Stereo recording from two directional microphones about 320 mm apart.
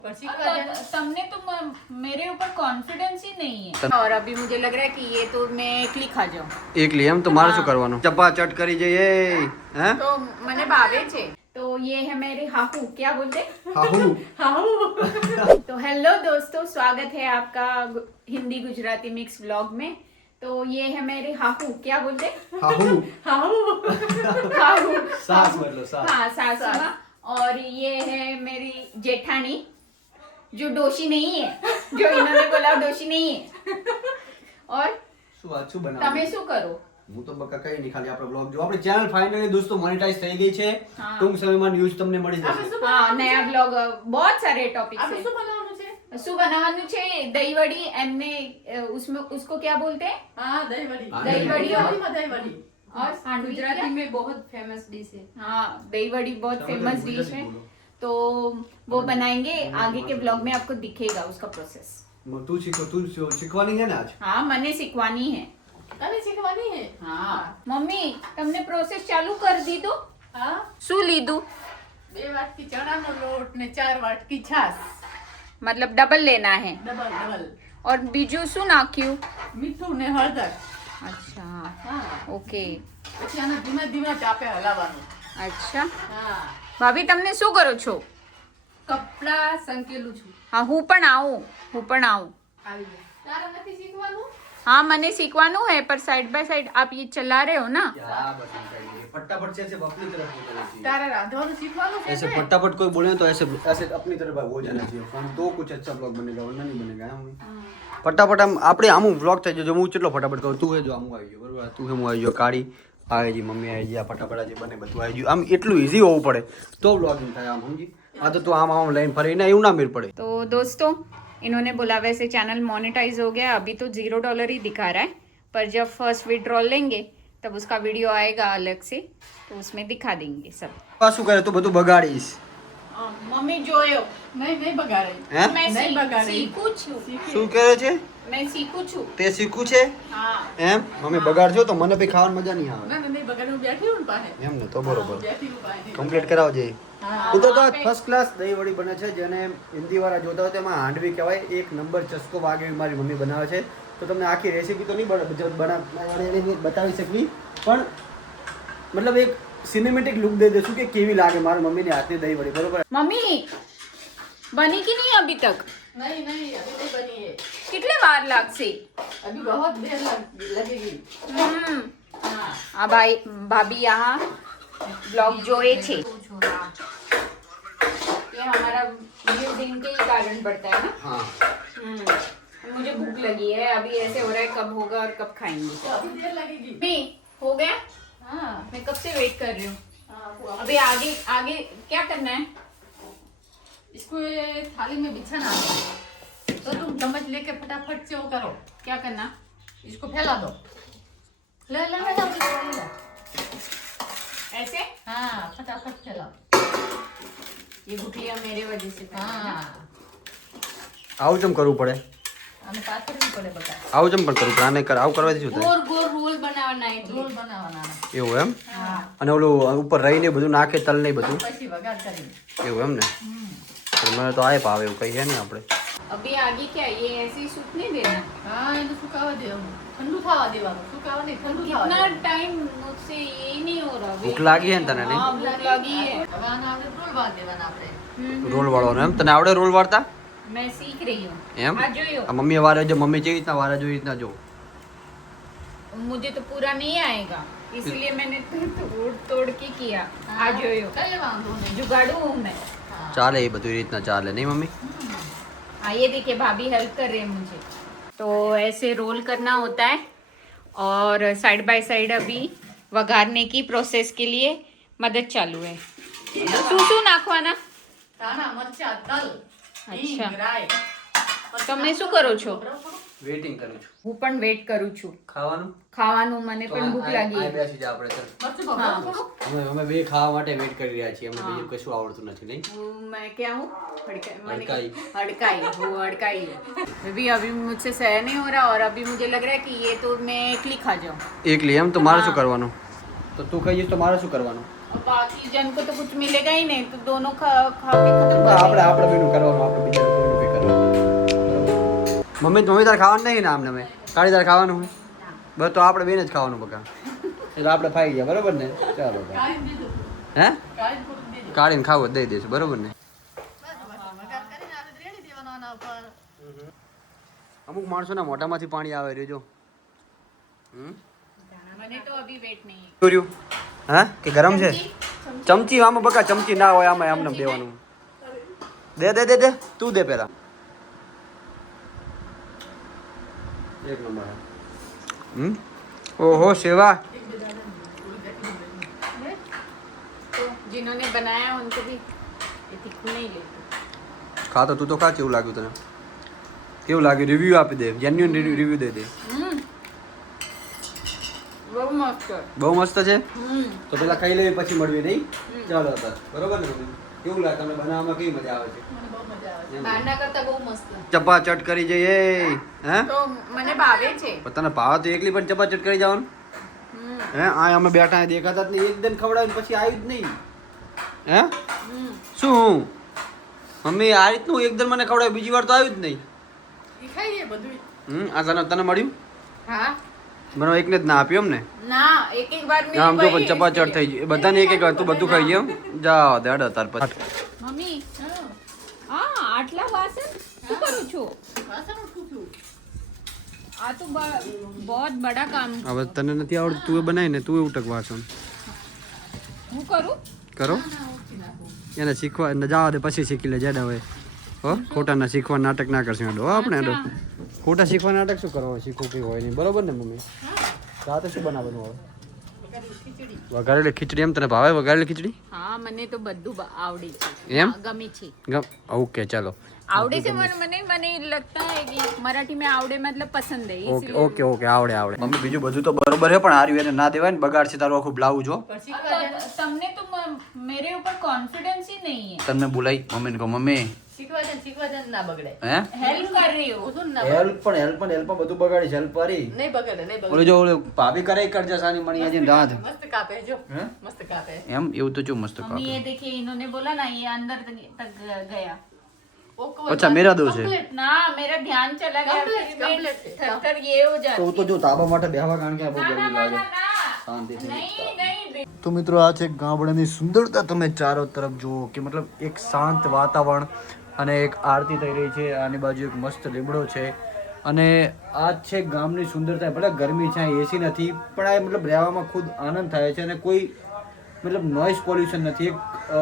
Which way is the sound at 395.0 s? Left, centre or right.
Centre.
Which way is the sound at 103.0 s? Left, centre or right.
Right.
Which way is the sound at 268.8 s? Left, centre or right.
Centre.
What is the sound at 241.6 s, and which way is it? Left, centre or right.
A man's voice, centre.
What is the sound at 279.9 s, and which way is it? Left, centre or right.
Speech, centre.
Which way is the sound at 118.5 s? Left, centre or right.
Centre.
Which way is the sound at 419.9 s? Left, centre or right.
Centre.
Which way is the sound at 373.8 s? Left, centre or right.
Centre.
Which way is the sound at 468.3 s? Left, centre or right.
Centre.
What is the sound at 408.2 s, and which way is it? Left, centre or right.
Speech, centre.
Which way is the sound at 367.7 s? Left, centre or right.
Right.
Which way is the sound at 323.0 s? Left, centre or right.
Centre.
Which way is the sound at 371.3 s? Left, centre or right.
Right.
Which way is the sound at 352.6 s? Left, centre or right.
Centre.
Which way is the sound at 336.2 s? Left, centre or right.
Centre.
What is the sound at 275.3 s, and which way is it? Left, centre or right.
Speech, centre.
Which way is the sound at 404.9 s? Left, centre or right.
Centre.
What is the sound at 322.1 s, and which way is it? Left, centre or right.
A woman's voice, right.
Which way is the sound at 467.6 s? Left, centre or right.
Left.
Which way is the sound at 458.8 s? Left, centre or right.
Centre.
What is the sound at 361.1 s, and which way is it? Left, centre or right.
A man's voice, centre.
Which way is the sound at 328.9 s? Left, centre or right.
Centre.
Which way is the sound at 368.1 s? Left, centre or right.
Right.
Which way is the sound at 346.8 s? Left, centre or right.
Centre.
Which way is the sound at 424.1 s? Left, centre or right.
Centre.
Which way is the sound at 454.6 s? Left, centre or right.
Centre.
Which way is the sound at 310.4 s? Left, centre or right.
Left.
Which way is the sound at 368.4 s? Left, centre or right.
Centre.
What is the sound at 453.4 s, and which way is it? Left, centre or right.
A woman's voice, right.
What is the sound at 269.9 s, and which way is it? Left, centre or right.
A woman's voice, centre.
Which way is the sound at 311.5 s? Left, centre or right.
Centre.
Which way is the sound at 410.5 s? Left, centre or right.
Centre.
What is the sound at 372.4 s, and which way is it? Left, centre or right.
A man's voice, centre.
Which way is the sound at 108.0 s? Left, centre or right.
Centre.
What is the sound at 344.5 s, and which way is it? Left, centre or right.
Speech, centre.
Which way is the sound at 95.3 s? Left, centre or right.
Centre.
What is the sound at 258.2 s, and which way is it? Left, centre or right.
A man's voice, centre.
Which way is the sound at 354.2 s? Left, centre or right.
Centre.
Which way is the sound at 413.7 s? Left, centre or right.
Centre.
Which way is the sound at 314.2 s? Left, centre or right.
Centre.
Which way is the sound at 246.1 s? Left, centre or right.
Centre.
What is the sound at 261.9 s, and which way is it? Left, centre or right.
A woman's voice, centre.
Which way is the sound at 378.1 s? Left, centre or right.
Centre.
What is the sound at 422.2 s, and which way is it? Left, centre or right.
Speech, centre.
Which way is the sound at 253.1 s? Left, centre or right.
Centre.